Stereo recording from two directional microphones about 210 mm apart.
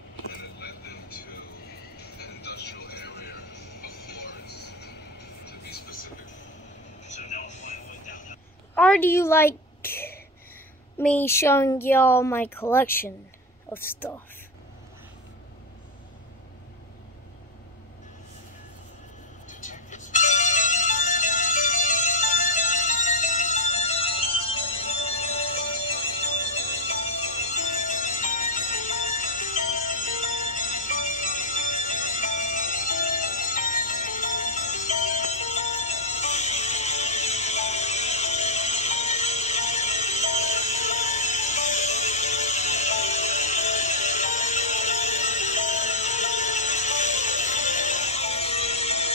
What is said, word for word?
And it led them to an industrial area of Florence, to be specific. So now I went down. Or do you like me showing y'all my collection of stuff?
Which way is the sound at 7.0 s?
35° left (ahead or behind).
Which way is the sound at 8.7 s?
5° left (ahead or behind).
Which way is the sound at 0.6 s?
50° left (ahead or behind).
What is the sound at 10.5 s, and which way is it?
Speech, 10° left (ahead or behind).